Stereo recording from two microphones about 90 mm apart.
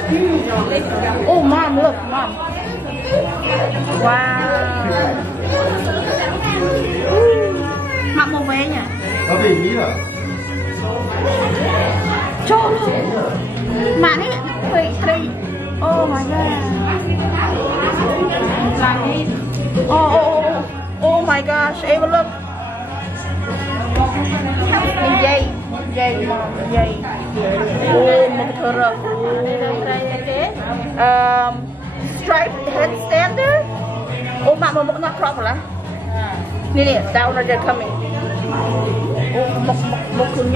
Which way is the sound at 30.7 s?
20° right (ahead or behind).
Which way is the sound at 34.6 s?
15° right (ahead or behind).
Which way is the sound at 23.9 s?
20° right (ahead or behind).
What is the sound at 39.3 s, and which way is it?
Music, 20° right (ahead or behind).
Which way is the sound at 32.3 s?
15° right (ahead or behind).